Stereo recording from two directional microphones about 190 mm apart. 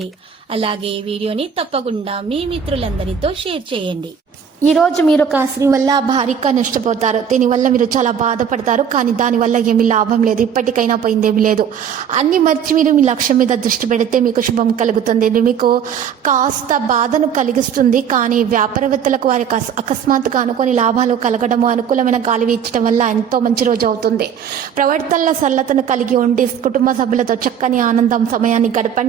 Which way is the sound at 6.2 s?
40° right (ahead or behind).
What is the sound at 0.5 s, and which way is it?
A woman's voice, 30° right (ahead or behind).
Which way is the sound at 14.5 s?
45° right (ahead or behind).